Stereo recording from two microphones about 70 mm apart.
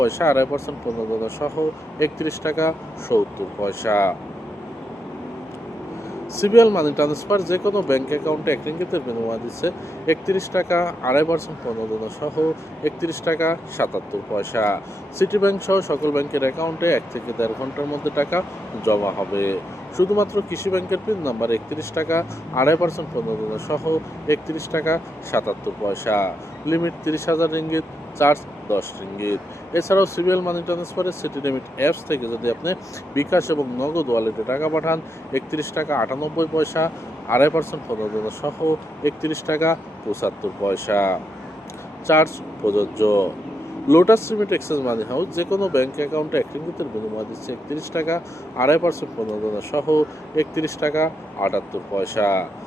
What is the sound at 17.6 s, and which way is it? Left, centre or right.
Speech, left.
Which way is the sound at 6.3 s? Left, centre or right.
Left.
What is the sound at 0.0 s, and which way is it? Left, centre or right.
Speech, left.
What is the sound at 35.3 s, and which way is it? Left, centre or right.
Speech, left.